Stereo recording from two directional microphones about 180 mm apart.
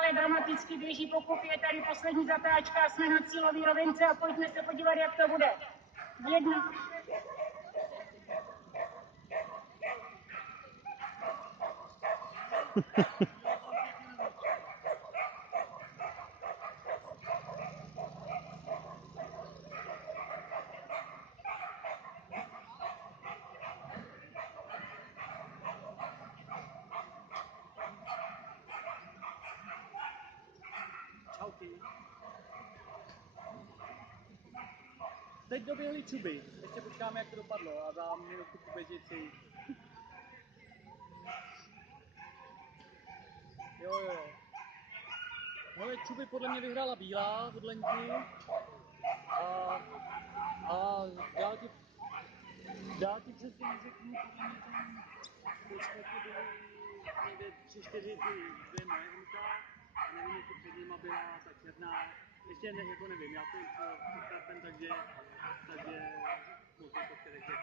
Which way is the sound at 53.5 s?
50° left (ahead or behind).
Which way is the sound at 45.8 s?
20° right (ahead or behind).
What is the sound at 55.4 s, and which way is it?
Speech, 55° left (ahead or behind).